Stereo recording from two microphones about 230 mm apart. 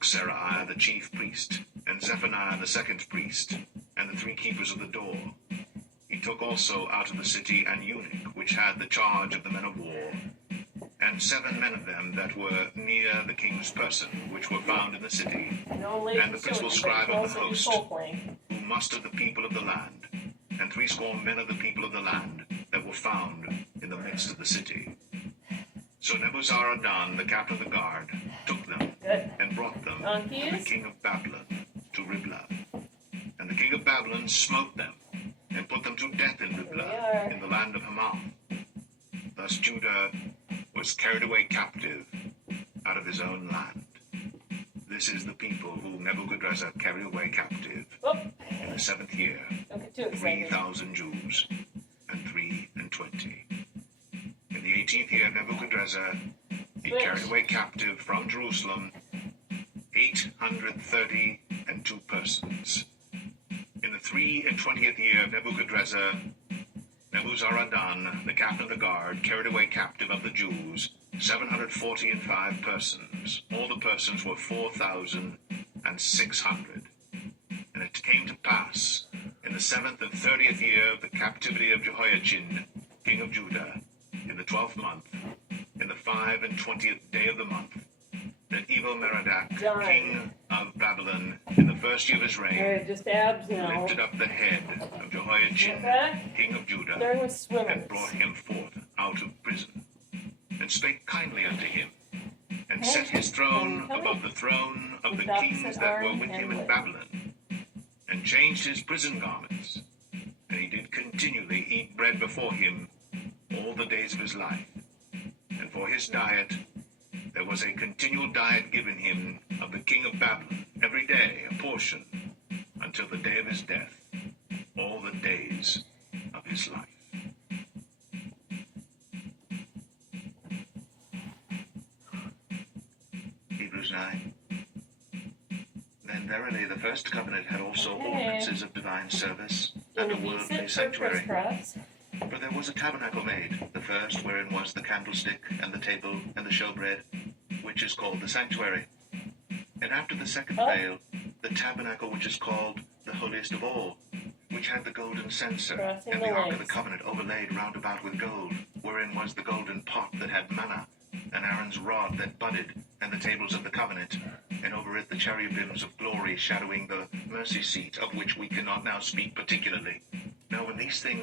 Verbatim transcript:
Seraiah the chief priest, and Zephaniah the second priest, and the three keepers of the door. He took also out of the city an eunuch, which had the charge of the men of war, and seven men of them that were near the king's person, which were found in the city, and the principal scribe of the host, who mustered the people of the land, and threescore men of the people of the land, that were found in the midst of the city. So Nebuzaradan, the captain of the guard, took them, and brought them Donkeys? to the king of Babylon, to Riblah. And the king of Babylon smote them, and put them to death in Riblah, in the land of Hamath. Thus Judah was carried away captive out of his own land. This is the people who Nebuchadrezzar carried away captive Whoop. in the seventh year, three thousand Jews, and three and twenty. In the eighteenth year of Nebuchadrezzar, he Switch. carried away captive from Jerusalem eight hundred thirty and two persons. In the three and twentieth year of Nebuchadrezzar, Nebuzaradan, the captain of the guard, carried away captive of the Jews seven hundred forty and five persons. All the persons were four thousand and six hundred. And it came to pass, in the seventh and thirtieth year of the captivity of Jehoiachin, king of Judah, in the twelfth month, in the five and twentieth day of the month, that Evil-Merodach, king of Babylon, in the first year of his reign, right, just abs now. lifted up the head of Jehoiachin, king of Judah, and brought him forth out of prison, and spake kindly unto him, and set his throne above the throne of the kings that were with him in Babylon, and changed his prison garments, and he did continually eat bread before him all the days of his life, and for his diet there was a continual diet given him of the king of Babylon, every day a portion, until the day of his death, all the days of his life. Hebrews nine. Then verily the first covenant had also okay. ordinances of divine service, and a worldly sanctuary. For there was a tabernacle made, the first wherein was the candlestick, and the table, and the showbread, which is called the sanctuary. And after the second oh. veil, the tabernacle which is called the holiest of all, which had the golden censer, Crossing and the, the ark of the covenant overlaid round about with gold, wherein was the golden pot that had manna, and Aaron's rod that budded, and the tables of the covenant, and over it the cherubims of glory shadowing the mercy seat, of which we cannot now speak particularly. Now when these things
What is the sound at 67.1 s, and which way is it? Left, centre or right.
Speech, right.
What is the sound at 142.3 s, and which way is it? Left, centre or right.
Speech, right.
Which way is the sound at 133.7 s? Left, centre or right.
Right.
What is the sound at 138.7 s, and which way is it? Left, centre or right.
Speech, right.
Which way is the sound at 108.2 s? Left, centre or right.
Right.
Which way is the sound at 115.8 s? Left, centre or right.
Right.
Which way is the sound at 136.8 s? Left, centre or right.
Right.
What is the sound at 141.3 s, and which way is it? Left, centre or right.
Speech, centre.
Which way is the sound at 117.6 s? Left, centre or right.
Right.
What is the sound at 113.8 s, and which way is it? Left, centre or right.
Speech, right.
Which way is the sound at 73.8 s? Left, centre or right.
Right.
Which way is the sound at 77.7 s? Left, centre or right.
Right.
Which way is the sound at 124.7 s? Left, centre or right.
Right.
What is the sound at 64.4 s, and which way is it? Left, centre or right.
Speech, right.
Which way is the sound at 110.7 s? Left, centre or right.
Right.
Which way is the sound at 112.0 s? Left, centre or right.
Right.